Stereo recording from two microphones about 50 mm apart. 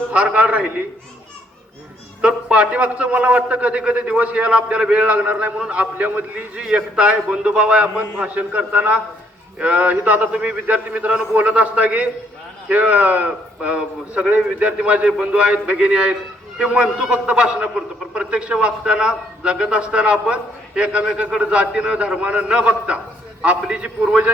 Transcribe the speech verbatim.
फार काळ राहिली तर पाठीमागचं मला वाटतं कधी कधी दिवस यायला आपल्याला वेळ लागणार नाही, म्हणून आपल्यामधली जी एकता आहे, बंधुभाव आहे, आपण भाषण करताना इथं आता तुम्ही विद्यार्थी मित्रांनो बोलत असता की हे सगळे विद्यार्थी माझे बंधू आहेत, भगिनी आहेत, ते म्हणतो फक्त भाषण करतो, पण प्रत्यक्ष वागताना जगत असताना आपण एकामेकाकडे जातीनं धर्मानं न बघता आपली जी पूर्वजांची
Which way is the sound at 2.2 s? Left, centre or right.
Right.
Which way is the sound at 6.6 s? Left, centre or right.
Centre.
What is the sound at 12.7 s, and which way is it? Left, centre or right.
A man's voice, right.